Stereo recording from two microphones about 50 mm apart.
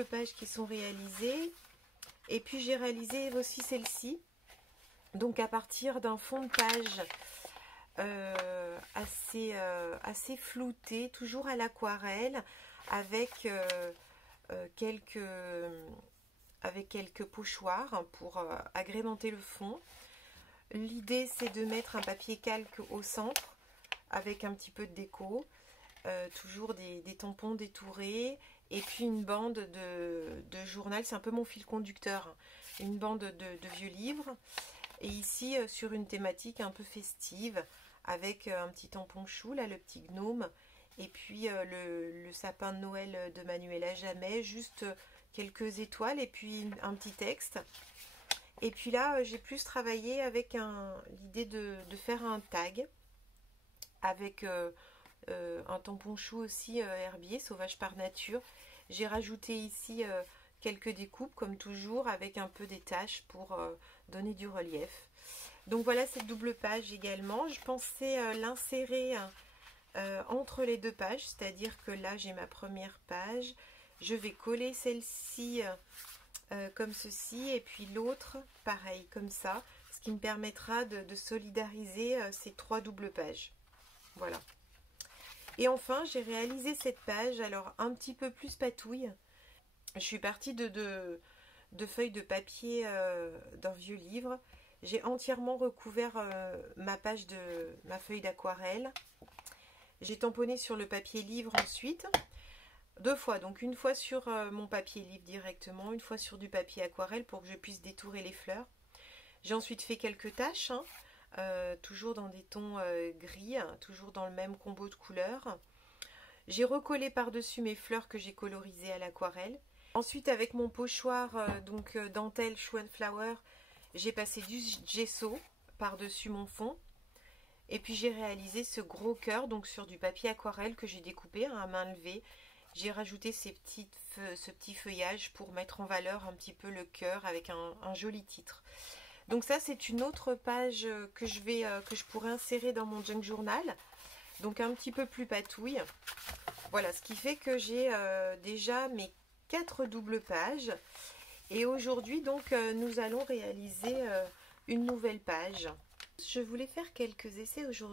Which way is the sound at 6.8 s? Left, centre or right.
Right.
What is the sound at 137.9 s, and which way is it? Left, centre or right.
Speech, right.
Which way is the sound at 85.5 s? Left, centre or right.
Right.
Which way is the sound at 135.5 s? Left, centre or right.
Right.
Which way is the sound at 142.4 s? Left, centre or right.
Right.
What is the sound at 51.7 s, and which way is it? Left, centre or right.
Speech, centre.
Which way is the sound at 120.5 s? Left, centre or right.
Right.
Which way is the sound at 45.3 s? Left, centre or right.
Right.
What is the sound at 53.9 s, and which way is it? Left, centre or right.
Speech, right.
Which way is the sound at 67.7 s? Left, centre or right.
Right.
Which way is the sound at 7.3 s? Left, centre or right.
Right.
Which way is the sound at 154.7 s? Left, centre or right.
Right.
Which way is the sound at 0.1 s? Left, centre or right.
Right.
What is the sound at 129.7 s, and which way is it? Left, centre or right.
Speech, right.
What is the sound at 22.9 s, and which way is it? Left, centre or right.
Speech, right.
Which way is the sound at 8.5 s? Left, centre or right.
Right.